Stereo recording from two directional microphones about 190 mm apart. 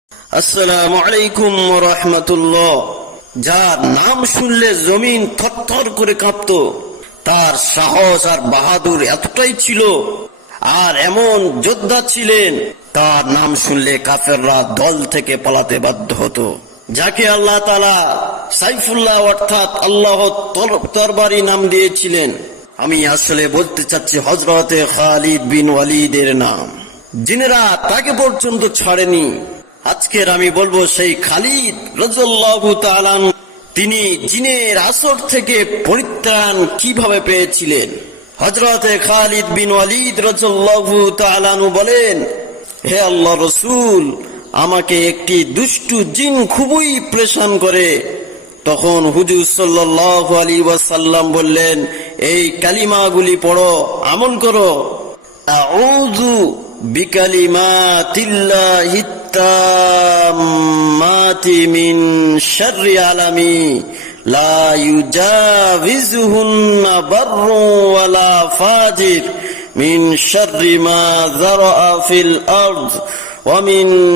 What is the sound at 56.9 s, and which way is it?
A man's voice, 50° right (ahead or behind).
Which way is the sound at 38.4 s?
45° right (ahead or behind).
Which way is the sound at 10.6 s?
50° right (ahead or behind).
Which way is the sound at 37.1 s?
35° right (ahead or behind).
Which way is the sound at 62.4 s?
40° right (ahead or behind).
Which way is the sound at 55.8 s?
50° right (ahead or behind).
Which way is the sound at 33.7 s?
45° right (ahead or behind).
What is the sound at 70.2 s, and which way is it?
Mantra, 40° right (ahead or behind).